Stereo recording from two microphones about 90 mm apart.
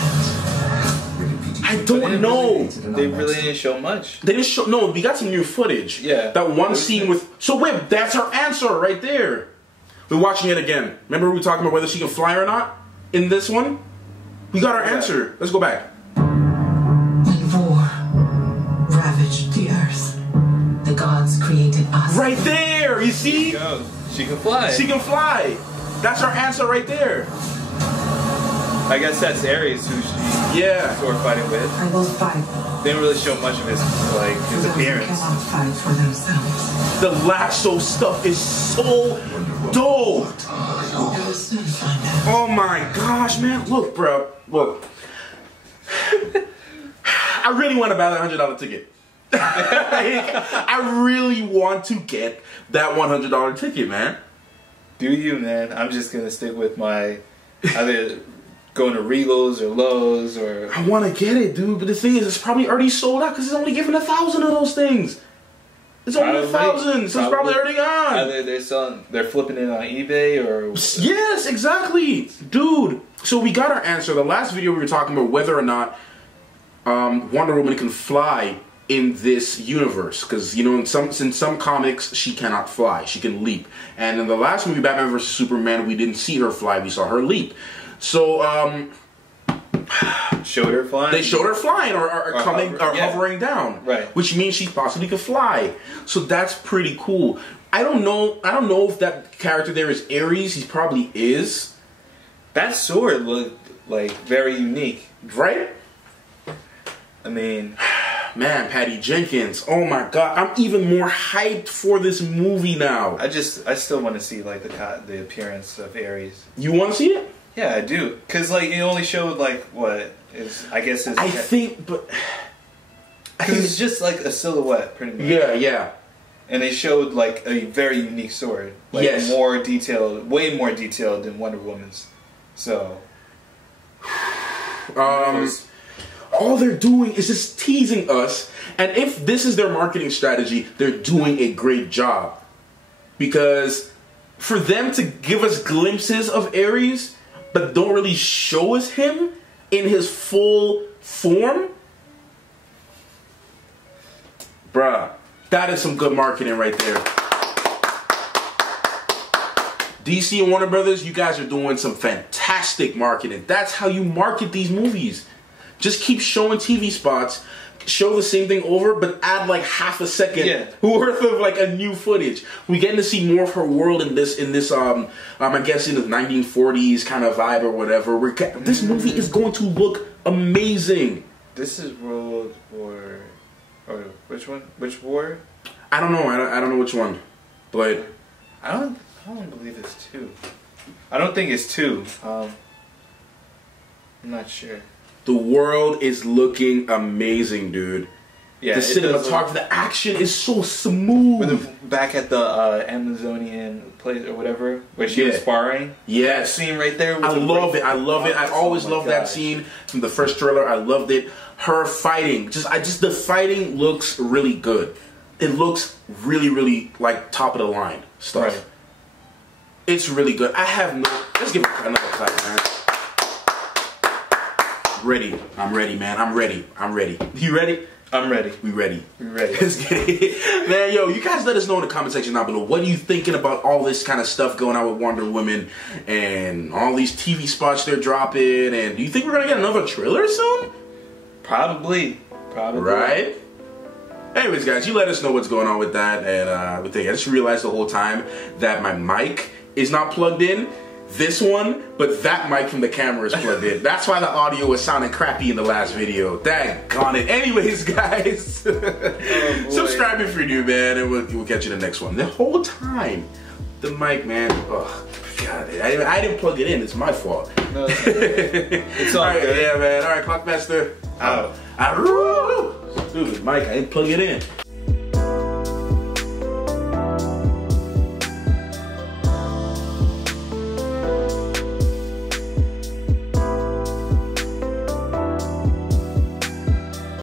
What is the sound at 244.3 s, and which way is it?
Speech, 15° left (ahead or behind).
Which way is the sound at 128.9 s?
5° left (ahead or behind).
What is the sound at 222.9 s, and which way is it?
Clapping, 20° left (ahead or behind).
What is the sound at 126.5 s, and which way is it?
Speech, 10° right (ahead or behind).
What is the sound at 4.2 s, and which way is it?
Speech, 10° left (ahead or behind).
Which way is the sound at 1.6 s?
10° left (ahead or behind).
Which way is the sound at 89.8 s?
15° left (ahead or behind).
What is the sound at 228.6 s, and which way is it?
A man's voice, 10° left (ahead or behind).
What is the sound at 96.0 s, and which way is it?
Speech, 10° left (ahead or behind).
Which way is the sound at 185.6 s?
10° left (ahead or behind).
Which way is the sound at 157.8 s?
15° left (ahead or behind).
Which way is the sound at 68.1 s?
10° right (ahead or behind).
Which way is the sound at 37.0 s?
5° left (ahead or behind).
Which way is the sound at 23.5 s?
15° right (ahead or behind).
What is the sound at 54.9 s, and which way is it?
A man's voice, 15° right (ahead or behind).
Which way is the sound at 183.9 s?
15° right (ahead or behind).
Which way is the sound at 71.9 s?
10° left (ahead or behind).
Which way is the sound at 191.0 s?
15° right (ahead or behind).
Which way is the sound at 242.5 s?
Centre (ahead or behind).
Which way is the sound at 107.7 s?
5° left (ahead or behind).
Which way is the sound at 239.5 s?
5° left (ahead or behind).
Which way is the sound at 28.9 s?
15° right (ahead or behind).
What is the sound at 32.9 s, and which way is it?
Speech, 15° right (ahead or behind).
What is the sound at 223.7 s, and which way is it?
Clapping, 15° right (ahead or behind).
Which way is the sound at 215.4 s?
10° left (ahead or behind).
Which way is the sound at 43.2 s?
15° left (ahead or behind).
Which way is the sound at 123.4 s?
10° right (ahead or behind).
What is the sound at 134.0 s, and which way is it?
Gasp, 10° left (ahead or behind).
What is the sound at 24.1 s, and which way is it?
Speech, 10° right (ahead or behind).